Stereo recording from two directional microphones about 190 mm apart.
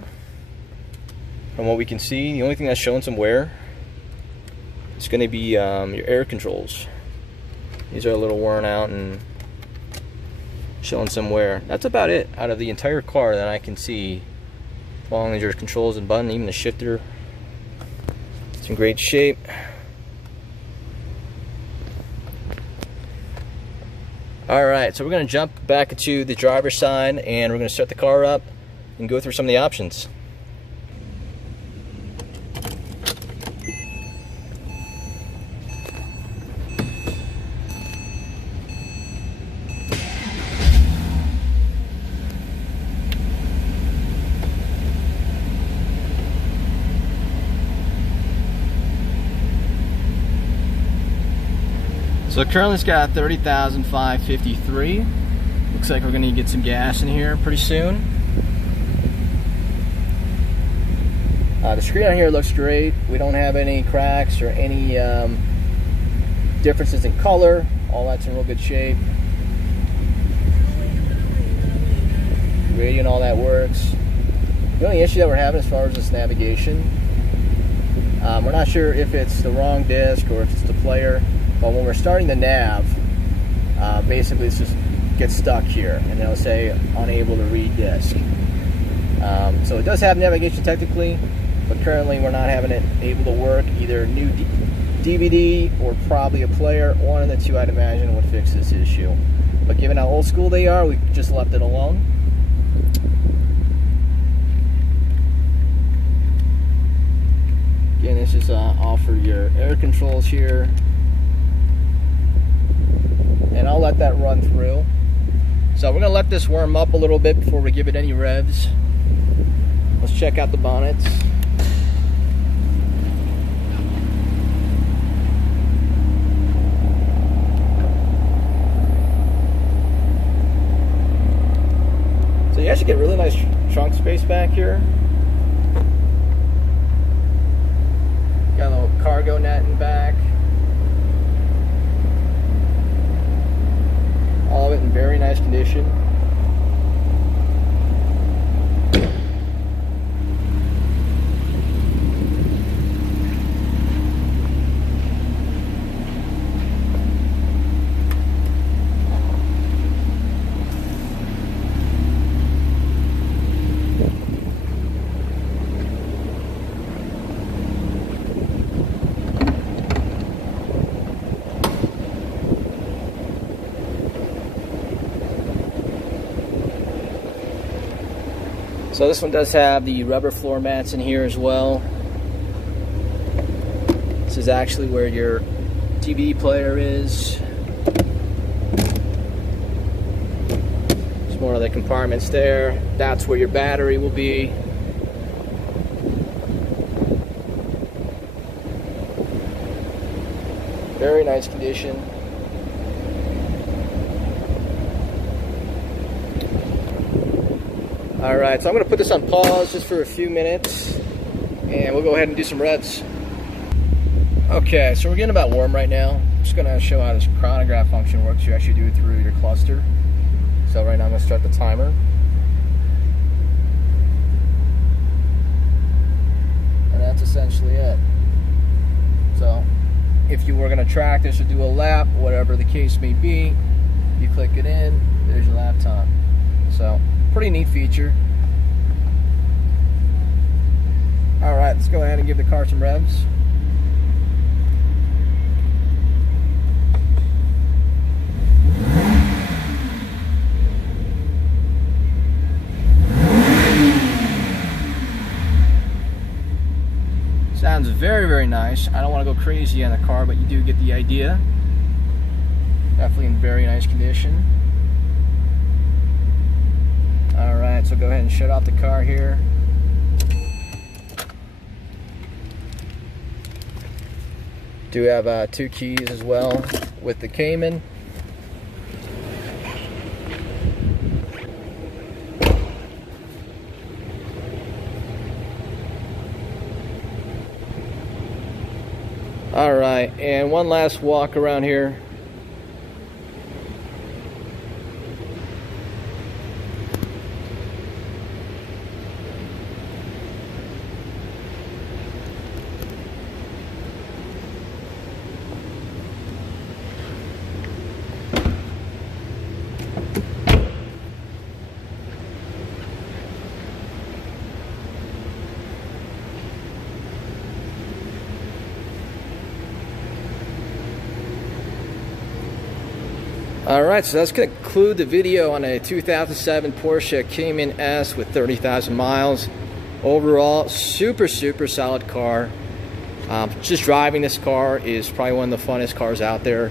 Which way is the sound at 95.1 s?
15° right (ahead or behind).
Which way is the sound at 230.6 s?
15° right (ahead or behind).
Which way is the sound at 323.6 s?
5° right (ahead or behind).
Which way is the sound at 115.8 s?
Centre (ahead or behind).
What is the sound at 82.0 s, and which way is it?
Speech, 15° right (ahead or behind).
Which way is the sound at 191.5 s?
Centre (ahead or behind).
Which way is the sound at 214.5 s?
10° left (ahead or behind).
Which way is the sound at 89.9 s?
15° right (ahead or behind).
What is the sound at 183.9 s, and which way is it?
Speech, centre (ahead or behind).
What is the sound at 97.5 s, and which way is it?
Speech, 15° right (ahead or behind).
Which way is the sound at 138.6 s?
Centre (ahead or behind).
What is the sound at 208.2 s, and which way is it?
Speech, 10° left (ahead or behind).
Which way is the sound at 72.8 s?
20° right (ahead or behind).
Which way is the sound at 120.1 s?
5° left (ahead or behind).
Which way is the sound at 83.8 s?
15° right (ahead or behind).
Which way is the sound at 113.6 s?
10° right (ahead or behind).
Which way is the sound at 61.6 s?
15° right (ahead or behind).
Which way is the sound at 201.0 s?
5° right (ahead or behind).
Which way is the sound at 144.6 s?
10° right (ahead or behind).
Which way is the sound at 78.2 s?
15° right (ahead or behind).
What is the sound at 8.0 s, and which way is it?
Speech, 10° left (ahead or behind).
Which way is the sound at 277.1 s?
5° right (ahead or behind).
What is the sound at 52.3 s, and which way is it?
Speech, centre (ahead or behind).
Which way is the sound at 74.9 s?
15° right (ahead or behind).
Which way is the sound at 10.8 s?
Centre (ahead or behind).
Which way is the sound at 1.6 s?
5° right (ahead or behind).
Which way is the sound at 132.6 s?
10° right (ahead or behind).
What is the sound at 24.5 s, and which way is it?
Speech, 5° right (ahead or behind).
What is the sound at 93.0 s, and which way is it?
Speech, 10° right (ahead or behind).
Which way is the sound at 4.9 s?
5° left (ahead or behind).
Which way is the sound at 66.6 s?
15° right (ahead or behind).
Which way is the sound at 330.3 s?
5° right (ahead or behind).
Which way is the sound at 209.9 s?
10° left (ahead or behind).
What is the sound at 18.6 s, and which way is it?
Speech, 10° right (ahead or behind).